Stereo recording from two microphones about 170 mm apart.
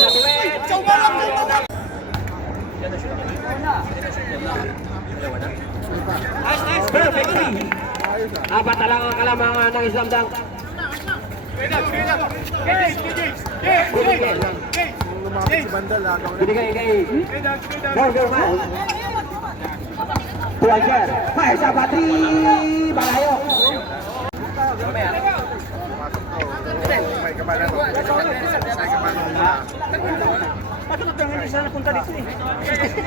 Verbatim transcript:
Perfectly. Apat na lang ang kalamangan ng Islam Dang. Binigay kay Borgerman. Tuwajar. Fire sa Patri. Balayo. May kamalan. May kamalan. Bakit ito nga hindi sana punta dito eh?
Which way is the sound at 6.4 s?
45° left (ahead or behind).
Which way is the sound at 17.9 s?
50° left (ahead or behind).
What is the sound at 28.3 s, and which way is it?
Speech, 75° left (ahead or behind).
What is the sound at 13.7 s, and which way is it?
Speech, 60° left (ahead or behind).